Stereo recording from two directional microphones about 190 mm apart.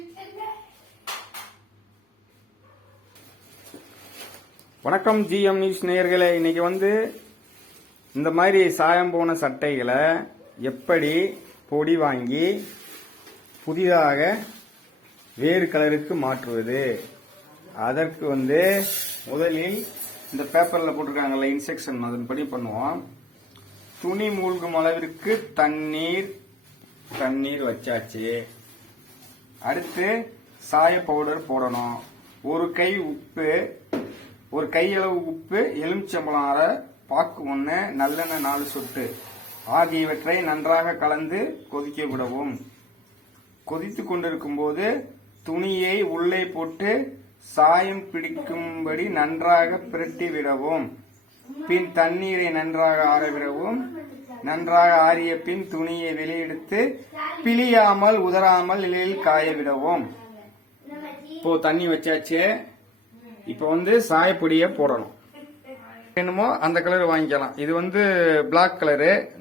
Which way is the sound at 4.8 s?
10° left (ahead or behind).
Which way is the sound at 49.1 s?
15° left (ahead or behind).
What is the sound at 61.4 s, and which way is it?
Speech, 25° left (ahead or behind).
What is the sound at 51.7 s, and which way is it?
Speech, 10° left (ahead or behind).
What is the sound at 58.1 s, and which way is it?
Speech, 15° left (ahead or behind).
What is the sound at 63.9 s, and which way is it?
Speech, 20° left (ahead or behind).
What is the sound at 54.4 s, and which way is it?
Speech, 15° left (ahead or behind).